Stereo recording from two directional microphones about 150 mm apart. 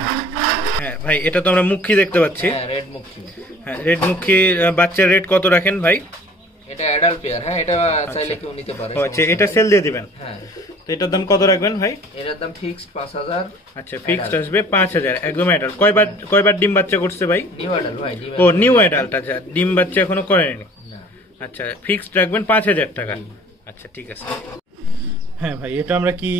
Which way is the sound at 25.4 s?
5° right (ahead or behind).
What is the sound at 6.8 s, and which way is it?
Speech, 45° left (ahead or behind).